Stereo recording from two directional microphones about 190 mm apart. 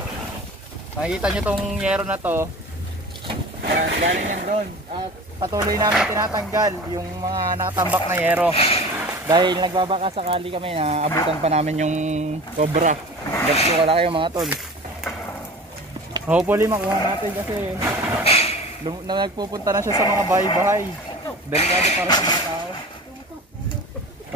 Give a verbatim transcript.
Nakikita nyo tong yero na to. Ayan, galing yan doon. At patuloy namin tinatanggal yung mga nakatambak na yero. Dahil nagbabaka sakali kami na abutan pa namin yung cobra. Gatso ko lang kayo mga tol. Hopefully makuha natin kasi na nagpupunta na siya sa mga bahay-bahay. Delikado para sa mga tao.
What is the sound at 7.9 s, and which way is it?
Speech, 10° right (ahead or behind).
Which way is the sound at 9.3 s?
25° right (ahead or behind).